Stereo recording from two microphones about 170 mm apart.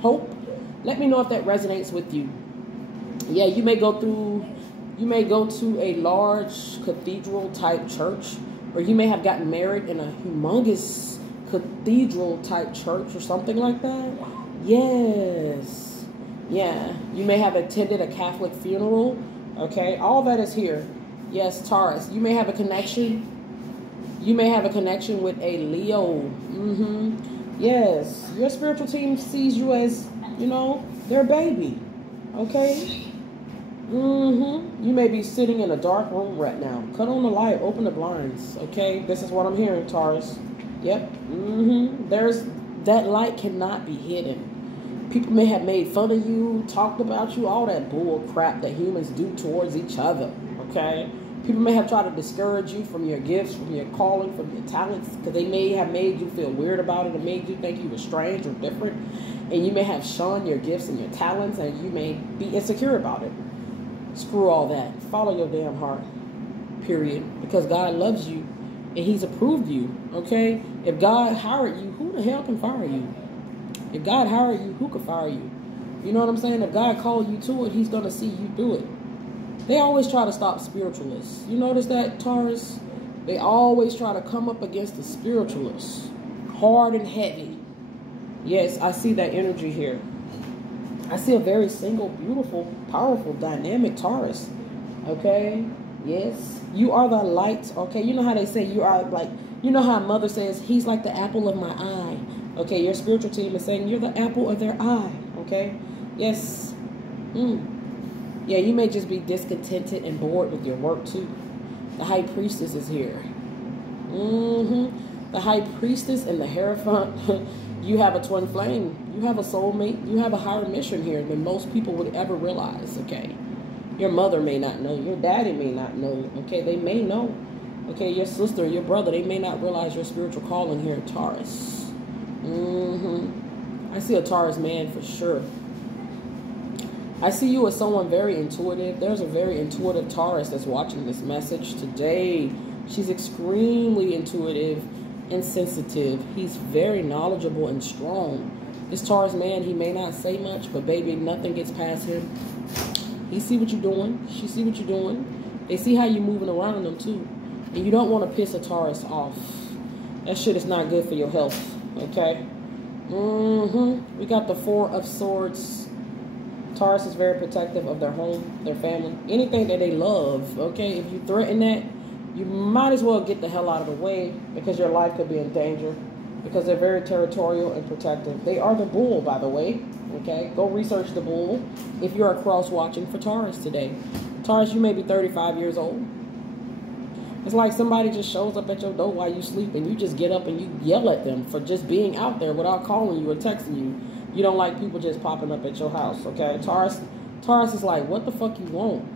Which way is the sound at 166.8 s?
30° left (ahead or behind).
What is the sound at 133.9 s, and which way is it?
Speech, 30° left (ahead or behind).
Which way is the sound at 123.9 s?
35° left (ahead or behind).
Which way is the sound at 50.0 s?
35° left (ahead or behind).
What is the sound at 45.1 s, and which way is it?
A woman's voice, 30° left (ahead or behind).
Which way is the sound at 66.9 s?
35° left (ahead or behind).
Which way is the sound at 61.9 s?
30° left (ahead or behind).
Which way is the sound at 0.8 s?
30° left (ahead or behind).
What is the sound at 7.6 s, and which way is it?
A man's voice, 35° left (ahead or behind).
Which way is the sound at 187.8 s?
30° left (ahead or behind).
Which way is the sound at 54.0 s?
35° left (ahead or behind).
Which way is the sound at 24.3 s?
30° left (ahead or behind).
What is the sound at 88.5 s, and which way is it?
A woman's voice, 35° left (ahead or behind).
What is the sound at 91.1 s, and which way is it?
A woman's voice, 35° left (ahead or behind).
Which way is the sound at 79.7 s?
30° left (ahead or behind).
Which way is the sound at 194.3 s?
35° left (ahead or behind).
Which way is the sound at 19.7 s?
35° left (ahead or behind).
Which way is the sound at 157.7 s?
35° left (ahead or behind).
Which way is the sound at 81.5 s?
30° left (ahead or behind).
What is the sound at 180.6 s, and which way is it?
A man's voice, 30° left (ahead or behind).